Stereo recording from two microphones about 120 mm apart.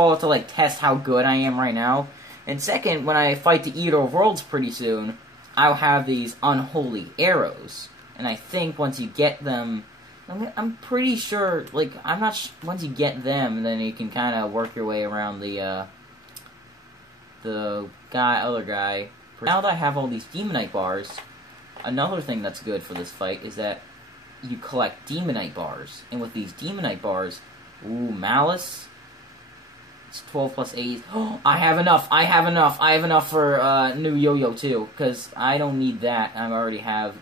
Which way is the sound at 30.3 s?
40° right (ahead or behind).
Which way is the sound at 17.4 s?
35° right (ahead or behind).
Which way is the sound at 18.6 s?
35° right (ahead or behind).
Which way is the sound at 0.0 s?
35° right (ahead or behind).